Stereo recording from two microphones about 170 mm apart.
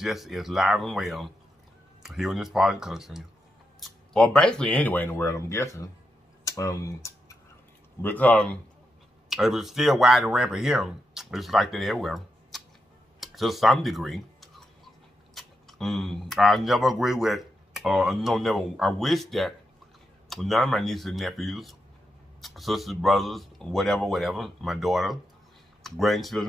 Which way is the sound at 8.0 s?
10° left (ahead or behind).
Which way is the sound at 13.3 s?
Centre (ahead or behind).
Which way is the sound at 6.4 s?
20° left (ahead or behind).